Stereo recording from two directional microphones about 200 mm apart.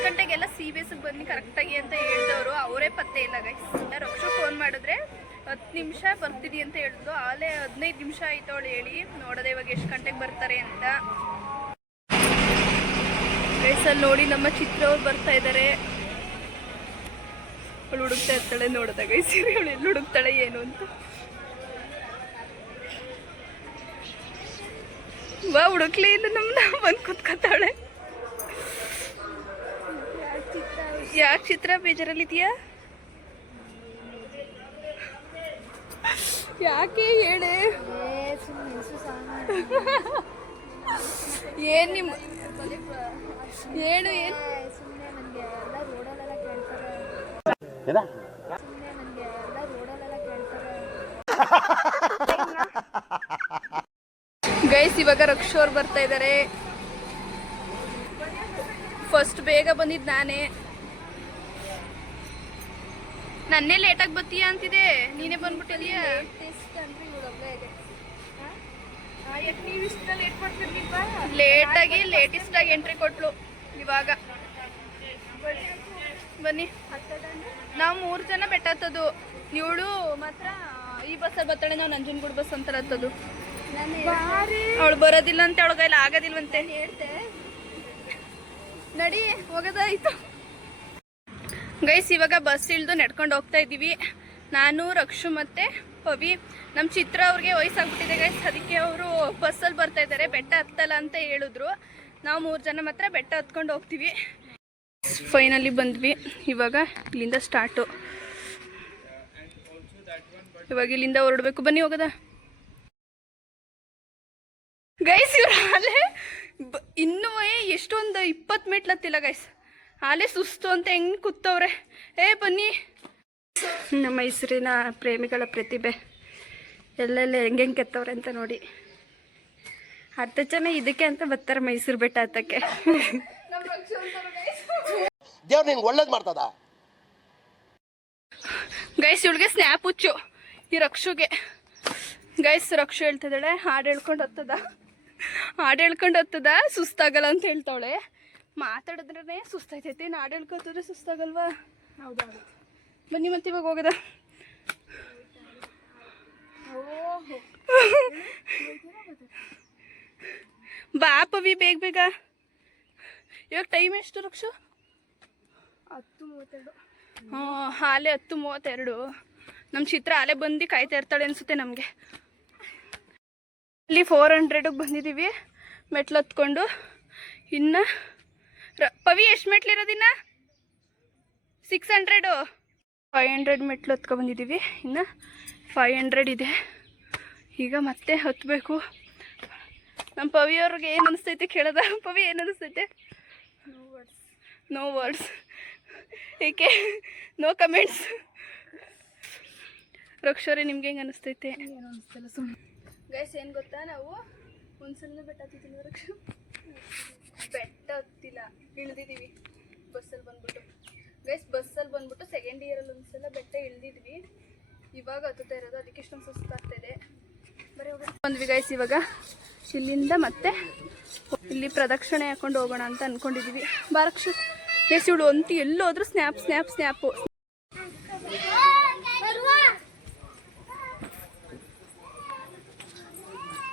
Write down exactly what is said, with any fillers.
ಗಂಟೆಗೆಲ್ಲ C B ಎಸ್ಗೆ ಬನ್ನಿ ಕರೆಕ್ಟಾಗಿ ಅಂತ ಹೇಳಿದವರು ಅವರೇ ಪತ್ತೆ ಇಲ್ಲ ಗೈಸ್. ರಕ್ಷು ಫೋನ್ ಮಾಡಿದ್ರೆ ಹತ್ತು ನಿಮಿಷ ಬರ್ತೀನಿ ಅಂತ ಹೇಳಿದ್ರು, ಆಲೇ ಹದಿನೈದು ನಿಮಿಷ ಆಯ್ತು ಅವಳು ಹೇಳಿ. ನೋಡೋದೆ ಇವಾಗ ಎಷ್ಟು ಗಂಟೆಗೆ ಬರ್ತಾರೆ ಅಂತ. ಗೈಸಲ್ಲಿ ನೋಡಿ ನಮ್ಮ ಚಿತ್ರ ಅವ್ರು ಬರ್ತಾ ಇದ್ದಾರೆ. ಅವಳು ಹುಡುಕ್ತಾ ಇರ್ತಾಳೆ ನೋಡೋದ ಗೈಸ್, ಅವಳು ಎಲ್ಲಿ ಹುಡುಕ್ತಾಳೆ ಏನು ಅಂತ. ವಾ ಹುಡುಕ್ಲಿ ಇಲ್ಲ ನಮ್ಮನ್ನ ಬಂದು ಕುತ್ಕೊತಾಳೆ. ಯಾಕೆ ಚಿತ್ರ ಬೇಜಾರಲ್ಲಿದೆಯಾ? ಯಾಕೆ ಹೇಳೆ? ಏನ್ ನಿಮ್ಮ ಹೇಳು ಏನು? ಗೈಸ್ ಇವಾಗ ರಕ್ಷು ಅವ್ರು ಬರ್ತಾ ಇದ್ದಾರೆ. ಫಸ್ಟ್ ಬೇಗ ಬಂದಿದ್ದು ನಾನೇ. ನನ್ನೇ ಲೇಟಾಗಿ ಬರ್ತೀಯ ಅಂತಿದೆ, ನೀನೇ ಬಂದ್ಬಿಟ್ಟಿದೀಯಾ? ಲೇಟಾಗಿ ಲೇಟೆಸ್ಟ್ ಆಗಿ ಎಂಟ್ರಿ ಕೊಟ್ಲು. ಇವಾಗ ಬನ್ನಿ, ನಾವು ಮೂರು ಜನ ಬೆಟ್ಟ ಹತ್ತದು. ಇವಳು ಮಾತ್ರ ಈ ಬಸ್ಸಲ್ಲಿ ಬರ್ತಾಳೆ, ನಾವು ನಂಜನಗೂಡು ಬಸ್ ಅಂತ ಹತ್ತದು. ಅವಳು ಬರೋದಿಲ್ಲ ಅಂತ ಅವಳ ಕೈಲಿ ಆಗೋದಿಲ್ವಂತೆ. ನಡಿ ಹೋಗೋದಾಯ್ತು ಗೈಸ್. ಇವಾಗ ಬಸ್ ಇಳಿದು ನಡ್ಕೊಂಡು ಹೋಗ್ತಾ ಇದ್ದೀವಿ. ನಾನು, ರಕ್ಷು ಮತ್ತೆ ಪವಿ. ನಮ್ಮ ಚಿತ್ರ ಅವ್ರಿಗೆ ವಯಸ್ಸಾಗ್ಬಿಟ್ಟಿದೆ ಗೈಸ್, ಅದಕ್ಕೆ ಅವರು ಬಸ್ಸಲ್ಲಿ ಬರ್ತಾ ಇದ್ದಾರೆ. ಬೆಟ್ಟ ಹತ್ತಲ್ಲ ಅಂತ ಹೇಳಿದ್ರು. ನಾವು ಮೂರು ಜನ ಮಾತ್ರ ಬೆಟ್ಟ ಹತ್ಕೊಂಡು ಹೋಗ್ತೀವಿ. ಫೈನಲಿ ಬಂದ್ವಿ. ಇವಾಗ ಇಲ್ಲಿಂದ ಸ್ಟಾರ್ಟು. ಇವಾಗ ಇಲ್ಲಿಂದ ಹೊರಡಬೇಕು. ಬನ್ನಿ ಹೋಗೋದ ಗೈಸ್. ಇವ್ರು ಅಲ್ಲೇ ಇನ್ನೂ ಎಷ್ಟೊಂದು ಇಪ್ಪತ್ತು ಮೆಟ್ಲು ಹತ್ತಿಲ್ಲ ಗೈಸ್. ಅಲ್ಲೇ ಸುಸ್ತು ಅಂತ ಹೆಂಗೆ ಕೂತವ್ರೆ. ಏ ಬನ್ನಿ. ನಮ್ಮ ಮೈಸೂರಿನ ಪ್ರೇಮಿಗಳ ಪ್ರತಿಭೆ ಎಲ್ಲೆಲ್ಲ ಹೆಂಗೆ ಹೆಂಗೆ ಕೆತ್ತವ್ರೆ ಅಂತ ನೋಡಿ. ಹತ್ತು ಜನ ಇದಕ್ಕೆ ಅಂತ ಬರ್ತಾರೆ ಮೈಸೂರು ಬೆಟ್ಟ ಹತ್ತಕ್ಕೆ. ದೇವ್ರು ನಿಂಗೆ ಒಳ್ಳೇದು ಮಾಡ್ತದ ಗೈಸ್. ಇವಳಿಗೆ ಸ್ನ್ಯಾಪ್ ಹುಚ್ಚು ಈ ರಕ್ಷುಗೆ ಗೈಸ್. ರಕ್ಷು ಹೇಳ್ತಿದ್ದಾಳೆ ಹಾಡು ಹೇಳ್ಕೊಂಡು ಹತ್ತದ, ಹಾಡು ಹೇಳ್ಕೊಂಡು ಹತ್ತದ ಸುಸ್ತಾಗಲ್ಲ ಅಂತ ಹೇಳ್ತಾವಳೆ. ಮಾತಾಡಿದ್ರೆ ಸುಸ್ತಾಯ್ತೈತಿ, ಹಾಡು ಹೇಳ್ಕೊತಿದ್ರೆ ಸುಸ್ತಾಗಲ್ವಾ? ಹೌದಾ. ಬನ್ನಿ ಮತ್ತೆ ಇವಾಗ ಹೋಗದ. ಬಾ ಪವಿ ಬೇಗ ಬೇಗ. ಇವಾಗ ಟೈಮ್ ಎಷ್ಟು ರಕ್ಷು? ಹತ್ತು ಮೂವತ್ತೆರಡು. ಹ್ಞೂ ಹಾಲೆ ಹತ್ತು ಮೂವತ್ತೆರಡು. ನಮ್ಮ ಚಿತ್ರ ಹಾಲೆ ಬಂದು ಕಾಯ್ತಾ ಇರ್ತಾಳೆ ಅನಿಸುತ್ತೆ ನಮಗೆ. ಇಲ್ಲಿ ಫೋರ್ ಹಂಡ್ರೆಡಿಗೆ ಬಂದಿದ್ದೀವಿ ಮೆಟ್ಲು ಹತ್ಕೊಂಡು. ಇನ್ನು ಪವಿ ಎಷ್ಟು ಮೆಟ್ಲು ಇರೋದಿನ್ನ? ಸಿಕ್ಸ್ ಹಂಡ್ರೆಡು ಫೈವ್ ಹಂಡ್ರೆಡ್ ಮೆಟ್ಲು ಹತ್ಕೊ ಬಂದಿದ್ದೀವಿ. ಇನ್ನು ಫೈವ್ ಹಂಡ್ರೆಡ್ ಇದೆ. ಈಗ ಮತ್ತೆ ಹತ್ತಬೇಕು. ನಮ್ಮ ಪವಿಯವ್ರಿಗೆ ಏನು ಅನಿಸ್ತೈತೆ ಕೇಳೋದ? ಪವಿ ಏನು ಅನಿಸ್ತೈತೆ? No words. No words. ಏಕೆ? No comments. ರಕ್ಷೋರೆ ನಿಮ್ಗೆ ಹೆಂಗೆ ಅನಿಸ್ತೈತೆ? ಏನು ಅನಿಸ್ತಲ್ಲ ಸುಮ್ಮನೆ ಗೈಸ್. ಏನು ಗೊತ್ತಾ, ನಾವು ಒಂದ್ಸಲ ಬೆಟ್ಟ ಹತ್ತಿದ್ದೀವಿ ರಕ್ಷ. ಬೆಟ್ಟ ಹತ್ತಿಲ್ಲ, ಇಳ್ದಿದ್ದೀವಿ ಬಸ್ಸಲ್ಲಿ ಬಂದ್ಬಿಟ್ಟು ಗೈಸ್. ಬಸ್ಸಲ್ಲಿ ಬಂದ್ಬಿಟ್ಟು ಸೆಕೆಂಡ್ ಇಯರಲ್ಲಿ ಒಂದ್ಸಲ ಬೆಟ್ಟ ಇಳ್ದಿದ್ವಿ. ಇವಾಗ ಹತ್ತುತ್ತಾ ಇರೋದು, ಅದಕ್ಕೆ ಇಷ್ಟೊಂದು ಸುಸ್ತಾಗ್ತಾಯಿದೆ. ಬರೀ ಬಂದ್ವಿ ಗೈಸ್. ಇವಾಗ ಇಲ್ಲಿಂದ ಮತ್ತೆ ಇಲ್ಲಿ ಪ್ರದಕ್ಷಿಣೆ ಹಾಕೊಂಡು ಹೋಗೋಣ ಅಂತ ಅಂದ್ಕೊಂಡಿದ್ದೀವಿ. ಬಾರಕ್ಷ ಗೈಸ್. ಇವಳು ಒಂತಿ ಎಲ್ಲೋದ್ರೂ ಸ್ನ್ಯಾಪ್ ಸ್ನ್ಯಾಪ್ ಸ್ನ್ಯಾಪು.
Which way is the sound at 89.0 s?
10° right (ahead or behind).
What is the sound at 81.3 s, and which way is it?
Speech, 45° left (ahead or behind).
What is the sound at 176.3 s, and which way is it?
A woman's voice, 5° left (ahead or behind).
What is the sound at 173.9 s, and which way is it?
A woman's voice, centre (ahead or behind).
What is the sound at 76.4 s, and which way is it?
Speech, 5° left (ahead or behind).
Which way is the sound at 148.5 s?
5° right (ahead or behind).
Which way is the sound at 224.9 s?
5° right (ahead or behind).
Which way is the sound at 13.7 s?
10° right (ahead or behind).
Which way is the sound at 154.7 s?
5° right (ahead or behind).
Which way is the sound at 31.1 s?
10° left (ahead or behind).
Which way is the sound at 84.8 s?
15° left (ahead or behind).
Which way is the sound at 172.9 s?
5° right (ahead or behind).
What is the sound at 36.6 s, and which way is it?
A woman's voice, 25° left (ahead or behind).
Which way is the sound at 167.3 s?
25° left (ahead or behind).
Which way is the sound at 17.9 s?
15° right (ahead or behind).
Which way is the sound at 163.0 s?
5° left (ahead or behind).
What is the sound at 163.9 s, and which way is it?
Speech, 20° right (ahead or behind).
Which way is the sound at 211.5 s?
15° left (ahead or behind).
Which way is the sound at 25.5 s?
Centre (ahead or behind).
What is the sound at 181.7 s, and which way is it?
A woman's voice, 5° left (ahead or behind).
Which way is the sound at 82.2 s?
20° left (ahead or behind).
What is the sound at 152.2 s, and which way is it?
A woman's voice, 30° right (ahead or behind).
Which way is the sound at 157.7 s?
Centre (ahead or behind).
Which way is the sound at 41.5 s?
5° right (ahead or behind).